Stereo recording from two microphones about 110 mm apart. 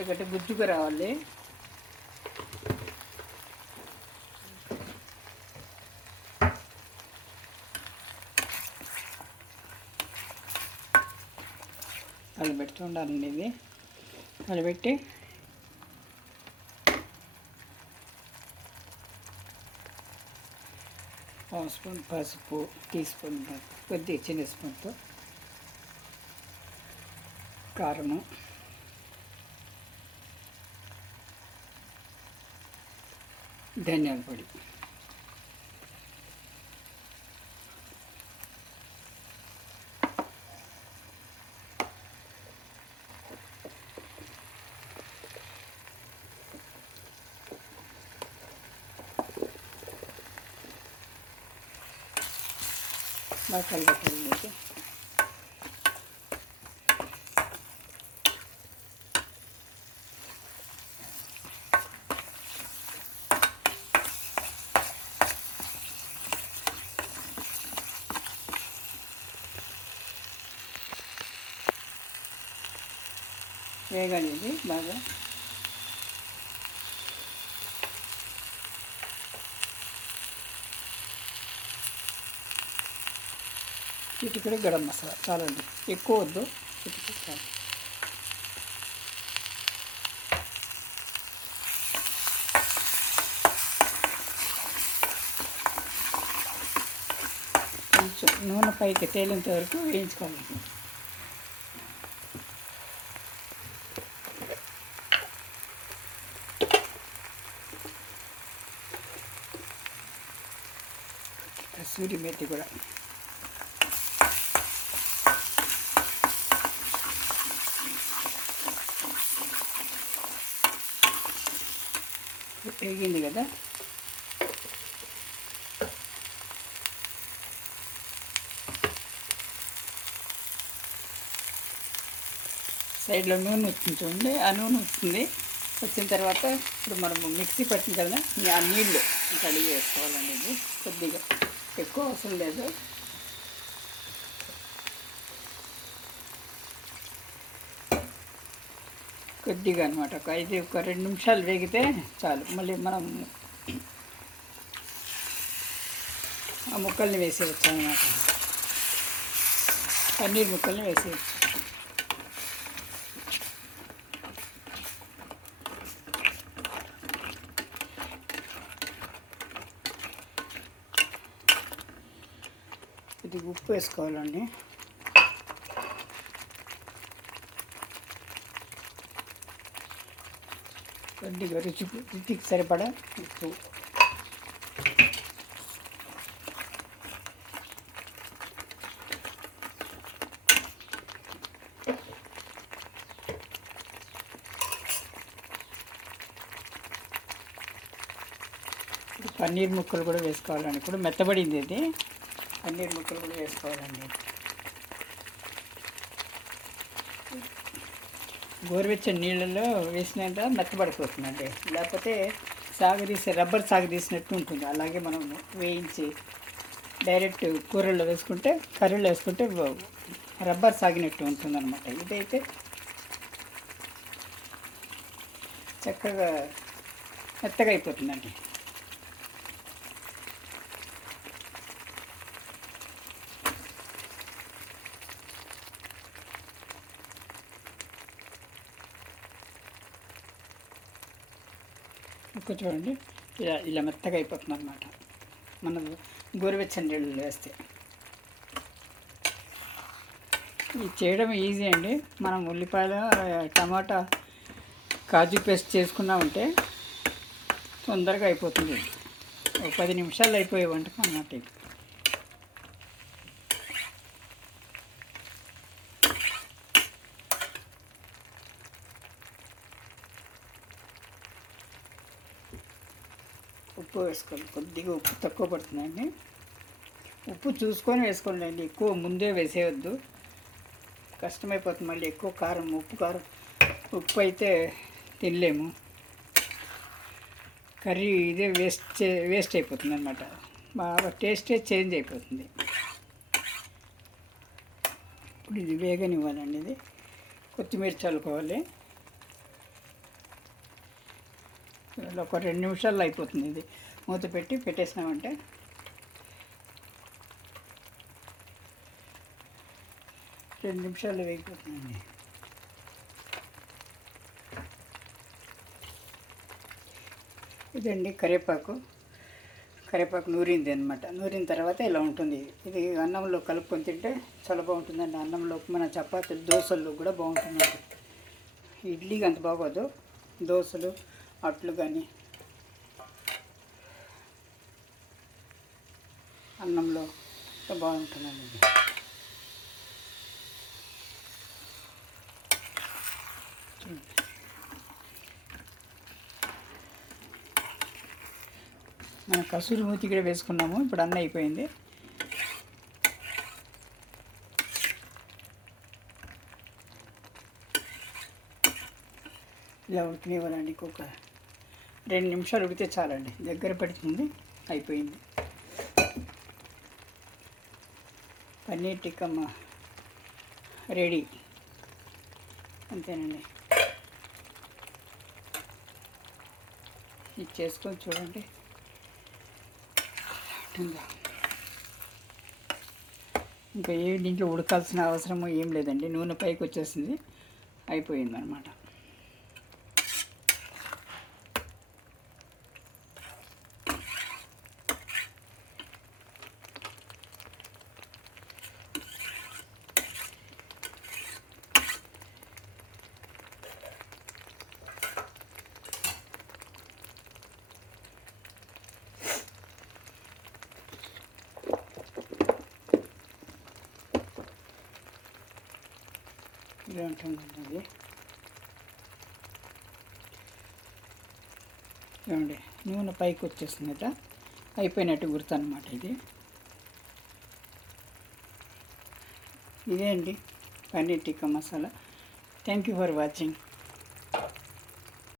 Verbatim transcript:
గట్టి గుజ్జుగా రావాలి. అది పెడుతూ ఉండాలండి. ఇది అది పెట్టి పావు స్పూన్ పసుపు, టీ స్పూన్ కొద్ది చిన్న స్పూన్తో కారము, ధనియాల పొడి, బాగా కలిపెట్టాలండి. వేగాలి ఇది బాగా. చిటికెడు గరం మసాలా చాలండి, ఎక్కువ వద్దు, చిటికెడు చాలు. కొంచెం నూనె పైకి తేలేంత వరకు వేయించుకోవాలి. కసూరి మేతి కూడా వేగింది కదా. సైడ్లో నూనె వచ్చింది చూడండి, ఆ నూనె వస్తుంది. వచ్చిన తర్వాత ఇప్పుడు మనము మిక్సీ పట్టిన కదా ఆ నీళ్ళు కడిగి వేసుకోవాలనేది. కొద్దిగా ఎక్కువ అవసరం లేదు. కొద్దిగా అనమాట, ఒక ఐదు ఒక రెండు నిమిషాలు వేగితే చాలు. మళ్ళీ మనం ఆ ముక్కల్ని వేసేయచ్చు అనమాట, పన్నీర్ ముక్కల్ని వేసేయచ్చు. ఇది ఉప్పు వేసుకోవాలండి. కొద్దిగా రుచి రుచికి సరిపడా ఉప్పు, పన్నీర్ ముక్కలు కూడా వేసుకోవాలండి. ఇప్పుడు మెత్తబడింది ఇది, పన్నీర్ ముక్కలు కూడా వేసుకోవాలండి. గోరువెచ్చని నీళ్ళలో వేసినాక మెత్తబడిపోతుందండి, లేకపోతే సాగదీసి రబ్బర్ సాగదీసినట్టు ఉంటుంది. అలాగే మనం వేయించి డైరెక్ట్ కూరల్లో వేసుకుంటే, కర్రీలో వేసుకుంటే రబ్బర్ సాగినట్టు ఉంటుంది అనమాట. ఇదైతే చక్కగా మెత్తగా అయిపోతుందండి. ముక్క చూడండి ఇలా ఇలా మెత్తగా అయిపోతుంది అన్నమాట మనం గోరువెచ్చని నీళ్ళు వేస్తే. ఇది చేయడం ఈజీ అండి. మనం ఉల్లిపాయలు టమాటా కాజు పేస్ట్ చేసుకున్నామంటే తొందరగా అయిపోతుంది. ఒక పది నిమిషాలు అయిపోయే వంటకం అన్నమాట ఇది. ఉప్పు వేసుకోండి, కొద్దిగా ఉప్పు తక్కువ పడుతుందండి. ఉప్పు చూసుకొని వేసుకోండి అండి, ఎక్కువ ముందే వేసేయద్దు, కష్టమైపోతుంది. మళ్ళీ ఎక్కువ కారం ఉప్పు కారం ఉప్పు అయితే తినలేము, కర్రీ ఇదే వేస్ట్ చే వేస్ట్ అయిపోతుంది అన్నమాట. బాగా టేస్టే చేంజ్ అయిపోతుంది. ఇప్పుడు ఇది వేగనివ్వాలండి. ఇది కొత్తిమీర చల్లుకోవాలి. ఒక రెండు నిమిషాల్లో అయిపోతుంది. ఇది మూత పెట్టి పెట్టేసినామంటే రెండు నిమిషాలు వేగిపోతుందండి. ఇదండి కరివేపాకు. కరివేపాకు నూరింది అనమాట. నూరిన తర్వాత ఇలా ఉంటుంది. ఇది అన్నంలో కలుపుకొని తింటే చాలా బాగుంటుందండి. అన్నంలో మన చపాతీలు దోశల్లో కూడా బాగుంటుందండి. ఇడ్లీకి అంత బాగోదు, దోశలు అట్లు కానీ అన్నంలో బాగుంటుందండి. ఇది మనం కసూరి మూతి కూడా వేసుకున్నాము. ఇప్పుడు అన్నీ అయిపోయింది. ఇలా ఉడికినివ్వాలండి. ఇంకొక రెండు నిమిషాలు ఉడికితే చాలండి. దగ్గర పడుతుంది, అయిపోయింది. పన్నీర్ టిక్కా రెడీ. అంతేనండి. ఇది చేసుకొని చూడండి. ఇంకా ఏ దీంట్లో ఉడకాల్సిన అవసరము ఏం లేదండి. నూనె పైకి వచ్చేసింది, అయిపోయింది అన్నమాట. ఇలా ఉంటుందండి. అది చూడండి, నూనె పైకి వచ్చేస్తుంది కదా, అయిపోయినట్టు గుర్తు అనమాట. ఇది ఇదే అండి paneer tikka masala. Thank you for watching.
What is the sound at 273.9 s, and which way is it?
Speech, 30° left (ahead or behind).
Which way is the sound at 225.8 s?
25° left (ahead or behind).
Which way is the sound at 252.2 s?
15° left (ahead or behind).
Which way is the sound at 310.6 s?
25° left (ahead or behind).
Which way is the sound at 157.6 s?
65° left (ahead or behind).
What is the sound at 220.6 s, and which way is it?
Speech, 25° left (ahead or behind).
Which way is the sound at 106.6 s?
70° left (ahead or behind).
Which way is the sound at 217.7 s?
15° left (ahead or behind).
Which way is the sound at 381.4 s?
50° left (ahead or behind).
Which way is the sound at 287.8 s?
5° left (ahead or behind).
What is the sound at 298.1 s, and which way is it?
Speech, 5° right (ahead or behind).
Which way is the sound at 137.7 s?
30° left (ahead or behind).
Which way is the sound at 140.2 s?
60° left (ahead or behind).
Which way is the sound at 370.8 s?
10° left (ahead or behind).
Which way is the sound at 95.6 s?
25° left (ahead or behind).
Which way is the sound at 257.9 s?
5° left (ahead or behind).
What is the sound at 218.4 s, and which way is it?
Speech, centre (ahead or behind).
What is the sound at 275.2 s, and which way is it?
Speech, 30° left (ahead or behind).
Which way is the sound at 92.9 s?
30° left (ahead or behind).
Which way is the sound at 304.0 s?
25° left (ahead or behind).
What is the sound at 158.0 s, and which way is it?
Stir, 45° left (ahead or behind).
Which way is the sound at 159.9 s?
5° left (ahead or behind).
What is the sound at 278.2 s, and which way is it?
Speech, 20° left (ahead or behind).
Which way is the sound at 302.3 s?
10° left (ahead or behind).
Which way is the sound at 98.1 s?
10° left (ahead or behind).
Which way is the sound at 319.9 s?
10° left (ahead or behind).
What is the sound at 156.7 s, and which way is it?
Speech, 5° right (ahead or behind).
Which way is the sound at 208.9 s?
Centre (ahead or behind).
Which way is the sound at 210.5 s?
20° left (ahead or behind).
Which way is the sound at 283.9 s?
20° left (ahead or behind).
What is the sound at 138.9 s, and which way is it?
Speech, 30° left (ahead or behind).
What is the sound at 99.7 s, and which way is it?
Stir, 20° left (ahead or behind).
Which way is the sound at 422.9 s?
Centre (ahead or behind).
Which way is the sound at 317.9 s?
10° left (ahead or behind).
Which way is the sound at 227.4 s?
5° left (ahead or behind).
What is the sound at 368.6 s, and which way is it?
Speech, 20° left (ahead or behind).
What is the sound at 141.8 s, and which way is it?
Speech, 10° left (ahead or behind).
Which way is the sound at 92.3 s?
40° left (ahead or behind).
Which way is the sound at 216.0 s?
25° left (ahead or behind).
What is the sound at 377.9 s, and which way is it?
Stir, 15° left (ahead or behind).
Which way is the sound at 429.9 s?
15° left (ahead or behind).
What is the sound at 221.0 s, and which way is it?
Speech, 5° left (ahead or behind).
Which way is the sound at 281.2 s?
15° left (ahead or behind).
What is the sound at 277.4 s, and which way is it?
Speech, 25° left (ahead or behind).